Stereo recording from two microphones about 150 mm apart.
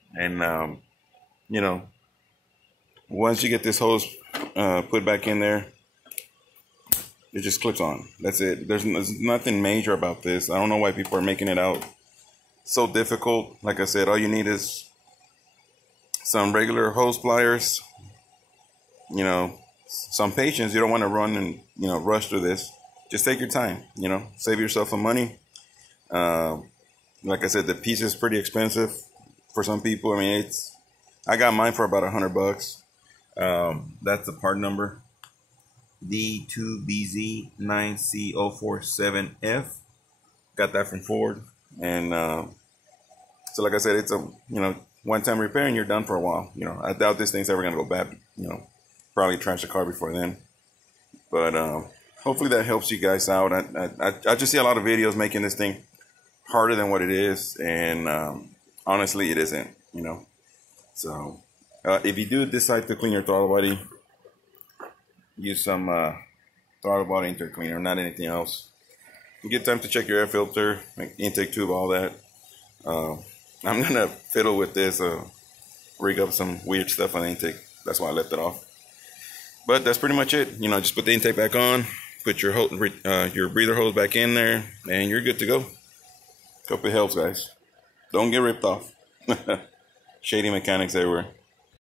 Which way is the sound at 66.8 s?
10° left (ahead or behind).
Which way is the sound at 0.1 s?
5° right (ahead or behind).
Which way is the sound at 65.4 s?
30° left (ahead or behind).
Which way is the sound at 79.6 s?
5° left (ahead or behind).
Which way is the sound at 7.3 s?
5° right (ahead or behind).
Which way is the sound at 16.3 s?
5° right (ahead or behind).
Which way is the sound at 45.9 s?
10° left (ahead or behind).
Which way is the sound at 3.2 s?
5° right (ahead or behind).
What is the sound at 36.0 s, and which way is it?
Speech, 20° left (ahead or behind).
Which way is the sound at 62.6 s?
35° left (ahead or behind).